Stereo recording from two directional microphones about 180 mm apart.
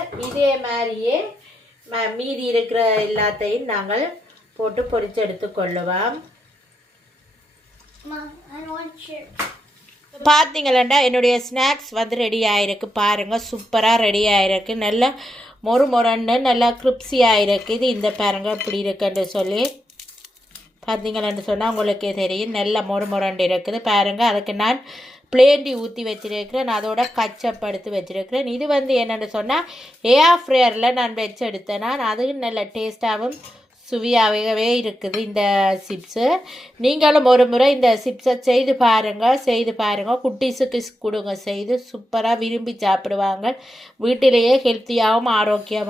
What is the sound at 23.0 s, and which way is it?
A woman's voice, centre (ahead or behind).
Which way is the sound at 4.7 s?
35° right (ahead or behind).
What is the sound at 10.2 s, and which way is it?
A woman's voice, centre (ahead or behind).